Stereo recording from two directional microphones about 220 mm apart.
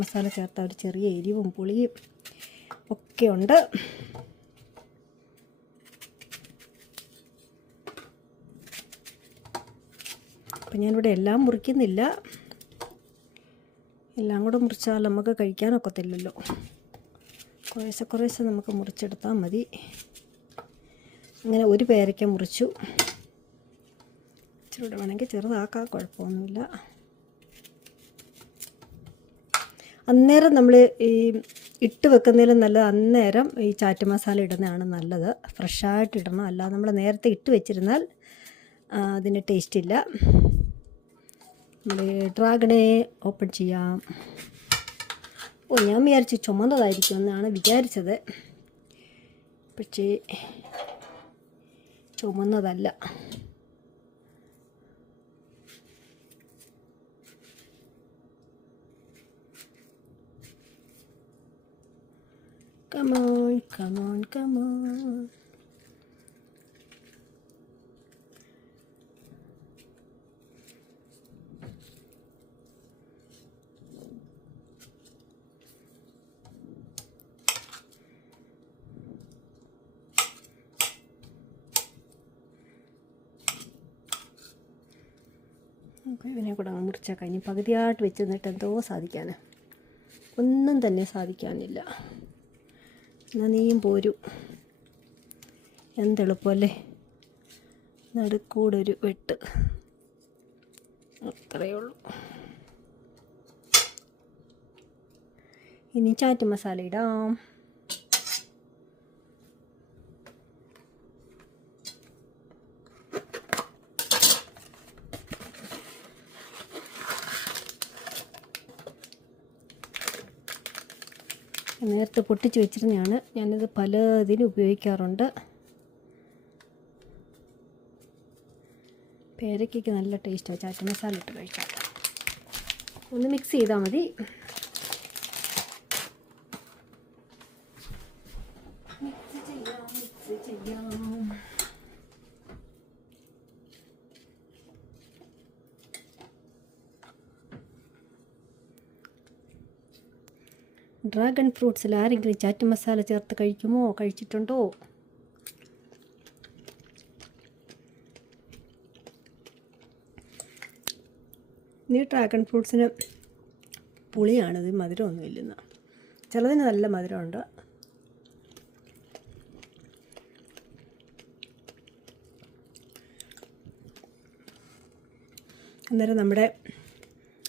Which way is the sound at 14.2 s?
40° left (ahead or behind).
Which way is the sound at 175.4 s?
20° right (ahead or behind).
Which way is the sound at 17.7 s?
40° left (ahead or behind).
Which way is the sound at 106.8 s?
15° right (ahead or behind).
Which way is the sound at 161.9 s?
35° right (ahead or behind).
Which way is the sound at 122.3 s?
30° left (ahead or behind).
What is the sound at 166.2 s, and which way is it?
Speech, 15° right (ahead or behind).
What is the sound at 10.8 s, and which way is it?
Speech, 40° left (ahead or behind).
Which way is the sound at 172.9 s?
30° right (ahead or behind).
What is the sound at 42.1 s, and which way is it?
Speech, 40° left (ahead or behind).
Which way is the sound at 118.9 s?
25° right (ahead or behind).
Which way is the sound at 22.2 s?
35° left (ahead or behind).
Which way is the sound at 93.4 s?
40° left (ahead or behind).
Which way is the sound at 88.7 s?
15° left (ahead or behind).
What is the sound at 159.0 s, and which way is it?
Biting, 35° right (ahead or behind).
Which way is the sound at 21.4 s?
40° left (ahead or behind).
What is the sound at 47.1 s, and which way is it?
Speech, 30° left (ahead or behind).